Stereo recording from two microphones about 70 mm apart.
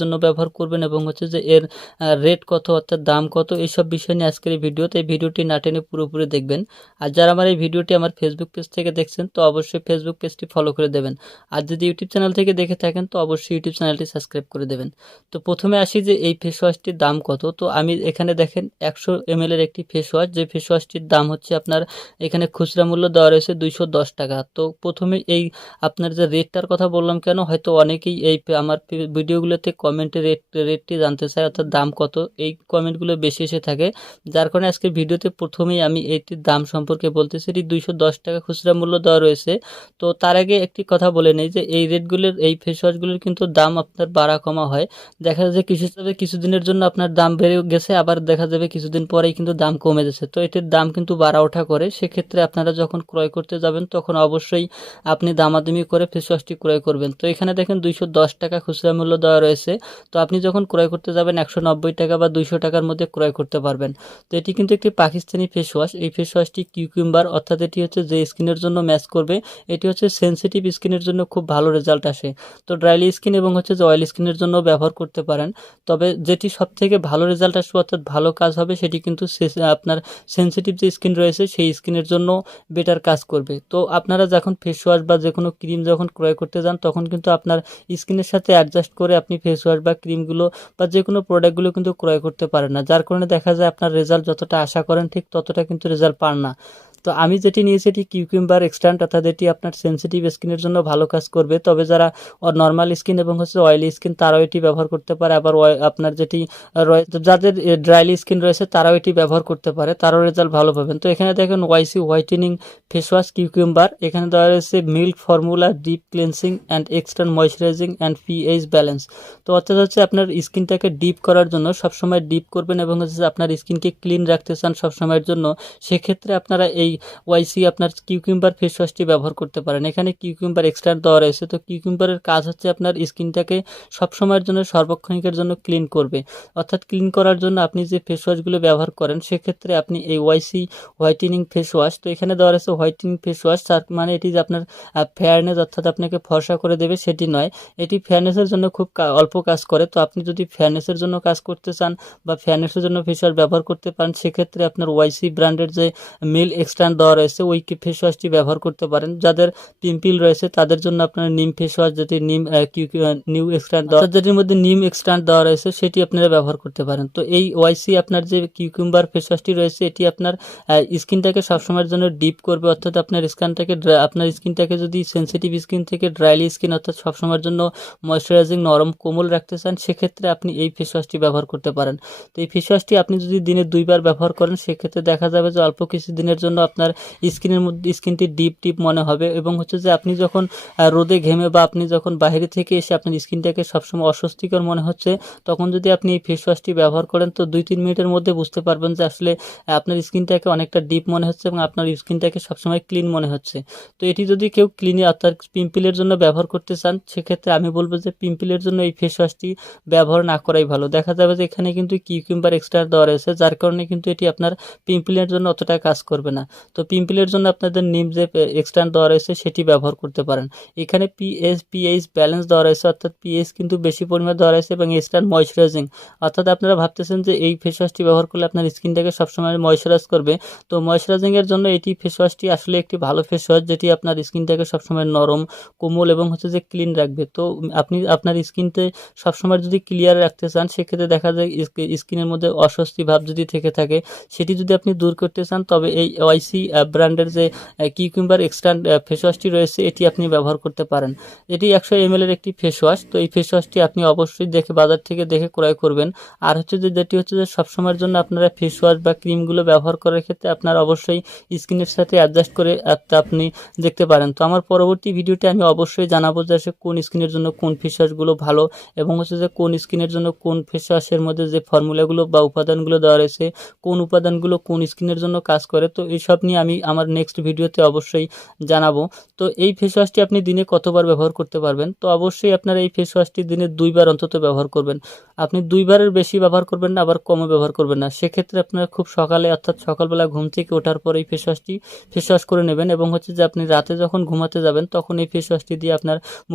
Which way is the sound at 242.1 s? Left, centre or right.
Left.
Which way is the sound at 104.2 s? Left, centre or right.
Left.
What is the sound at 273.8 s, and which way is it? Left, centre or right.
Speech, left.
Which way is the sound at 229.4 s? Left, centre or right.
Left.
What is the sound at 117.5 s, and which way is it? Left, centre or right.
Speech, left.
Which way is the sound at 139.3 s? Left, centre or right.
Left.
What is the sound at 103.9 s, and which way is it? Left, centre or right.
Speech, left.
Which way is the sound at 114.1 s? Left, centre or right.
Left.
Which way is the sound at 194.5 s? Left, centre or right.
Left.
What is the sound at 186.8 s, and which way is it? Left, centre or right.
Speech, left.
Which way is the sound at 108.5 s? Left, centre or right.
Left.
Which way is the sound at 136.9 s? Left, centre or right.
Left.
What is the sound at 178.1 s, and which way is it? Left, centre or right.
Speech, left.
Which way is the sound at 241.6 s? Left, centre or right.
Left.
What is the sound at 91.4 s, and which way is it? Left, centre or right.
Speech, left.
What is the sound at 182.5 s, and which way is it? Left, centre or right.
Speech, left.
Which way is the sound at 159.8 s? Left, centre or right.
Left.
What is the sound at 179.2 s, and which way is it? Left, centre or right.
Speech, left.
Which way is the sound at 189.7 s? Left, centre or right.
Left.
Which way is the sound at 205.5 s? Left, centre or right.
Left.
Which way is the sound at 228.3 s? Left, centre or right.
Left.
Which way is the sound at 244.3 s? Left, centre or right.
Left.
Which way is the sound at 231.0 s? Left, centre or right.
Left.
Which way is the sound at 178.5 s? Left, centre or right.
Left.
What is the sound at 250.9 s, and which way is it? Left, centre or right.
Speech, left.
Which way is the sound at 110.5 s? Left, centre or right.
Left.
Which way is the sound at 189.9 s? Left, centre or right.
Left.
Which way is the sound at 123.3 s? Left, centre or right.
Centre.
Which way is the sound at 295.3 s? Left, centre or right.
Left.